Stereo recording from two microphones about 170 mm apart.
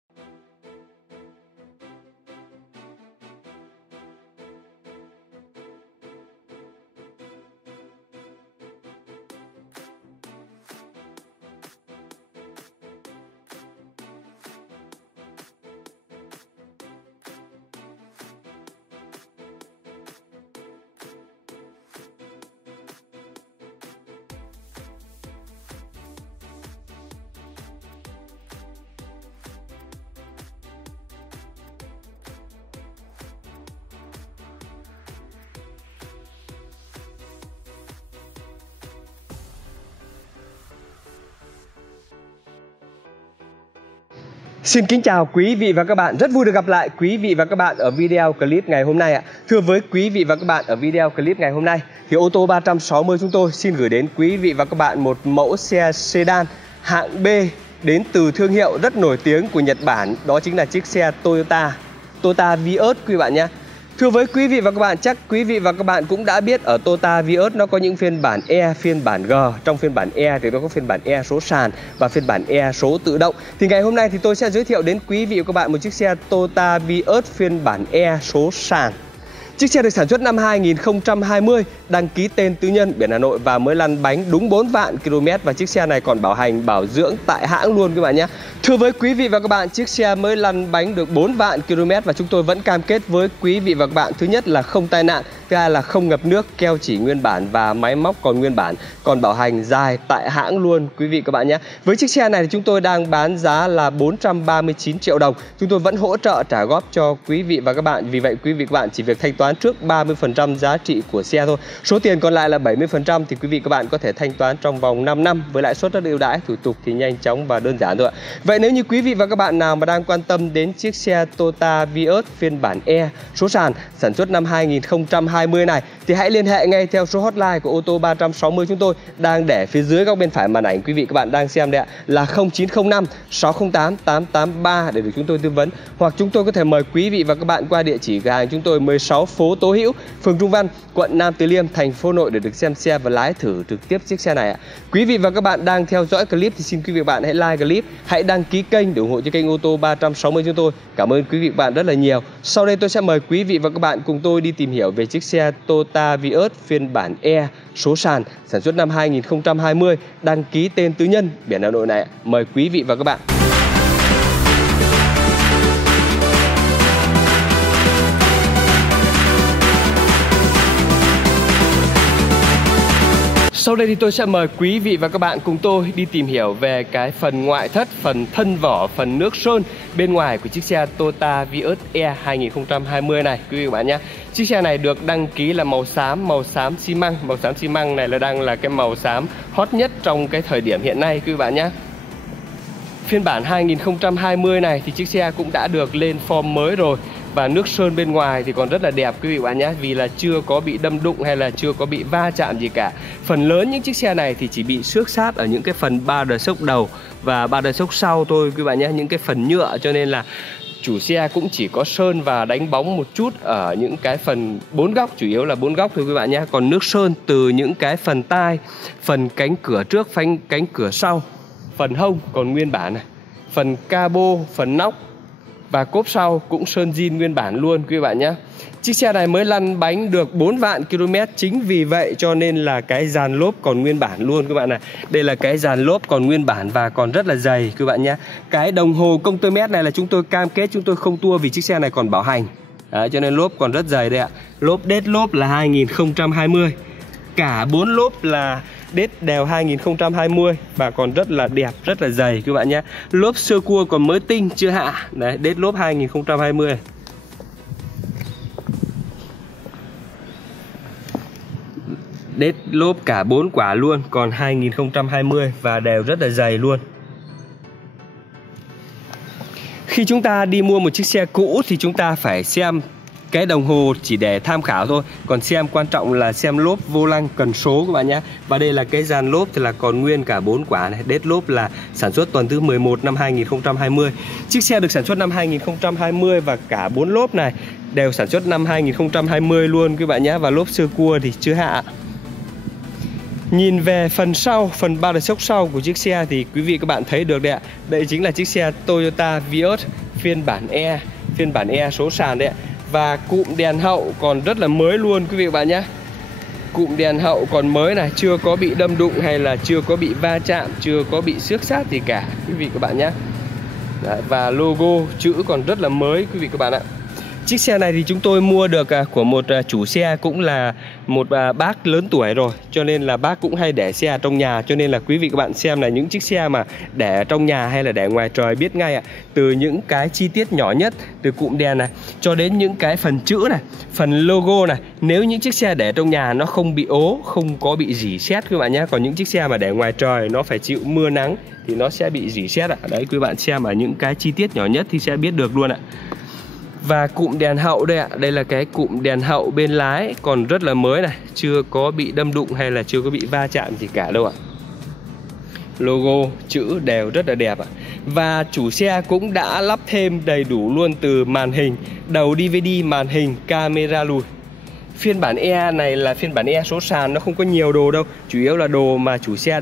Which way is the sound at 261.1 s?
5° left (ahead or behind).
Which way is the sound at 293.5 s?
5° right (ahead or behind).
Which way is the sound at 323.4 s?
10° right (ahead or behind).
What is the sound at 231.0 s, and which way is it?
Speech, 10° right (ahead or behind).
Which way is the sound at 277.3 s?
25° right (ahead or behind).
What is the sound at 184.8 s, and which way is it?
Speech, 5° right (ahead or behind).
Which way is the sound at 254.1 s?
5° right (ahead or behind).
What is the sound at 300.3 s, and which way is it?
Speech, 10° right (ahead or behind).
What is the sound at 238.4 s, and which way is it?
Speech, 30° right (ahead or behind).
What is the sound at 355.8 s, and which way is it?
Speech, 5° right (ahead or behind).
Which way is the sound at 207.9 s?
10° right (ahead or behind).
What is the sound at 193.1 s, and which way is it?
Speech, 5° right (ahead or behind).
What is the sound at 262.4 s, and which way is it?
Speech, centre (ahead or behind).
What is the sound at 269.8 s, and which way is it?
Speech, 5° right (ahead or behind).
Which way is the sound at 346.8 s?
5° right (ahead or behind).